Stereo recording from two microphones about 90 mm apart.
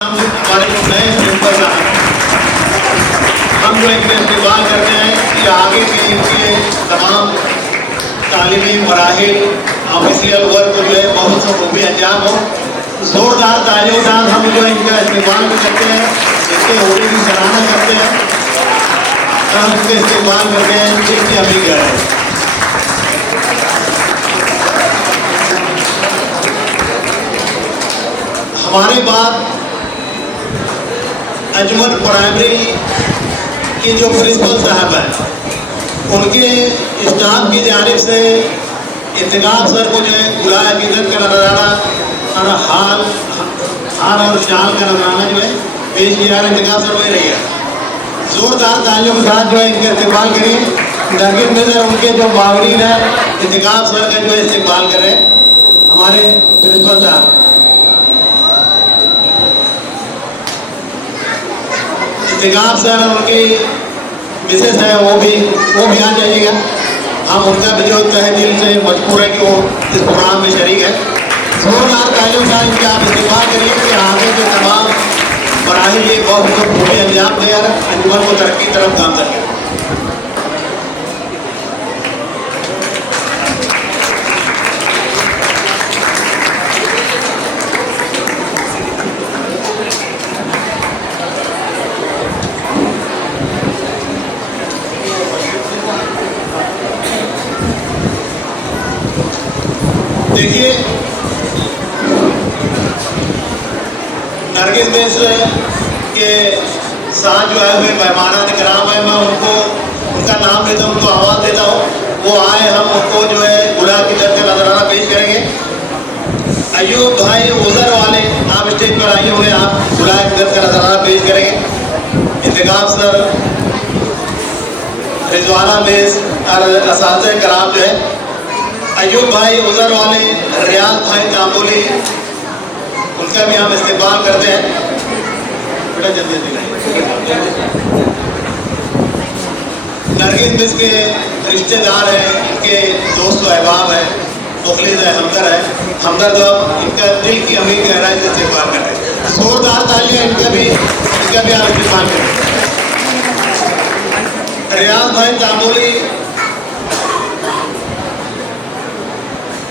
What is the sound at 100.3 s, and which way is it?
A man's voice, 20° left (ahead or behind).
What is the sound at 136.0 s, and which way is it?
A man's voice, 20° left (ahead or behind).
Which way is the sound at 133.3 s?
20° left (ahead or behind).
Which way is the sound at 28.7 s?
20° left (ahead or behind).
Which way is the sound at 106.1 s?
20° left (ahead or behind).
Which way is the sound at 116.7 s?
20° left (ahead or behind).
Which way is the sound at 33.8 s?
20° left (ahead or behind).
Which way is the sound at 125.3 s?
20° left (ahead or behind).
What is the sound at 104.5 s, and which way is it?
A man's voice, 20° left (ahead or behind).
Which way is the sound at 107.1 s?
20° left (ahead or behind).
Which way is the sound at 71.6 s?
20° left (ahead or behind).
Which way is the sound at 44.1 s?
20° left (ahead or behind).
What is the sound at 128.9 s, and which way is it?
A man's voice, 20° left (ahead or behind).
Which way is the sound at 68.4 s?
20° left (ahead or behind).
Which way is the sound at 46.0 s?
20° left (ahead or behind).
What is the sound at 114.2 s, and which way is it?
Music, 20° left (ahead or behind).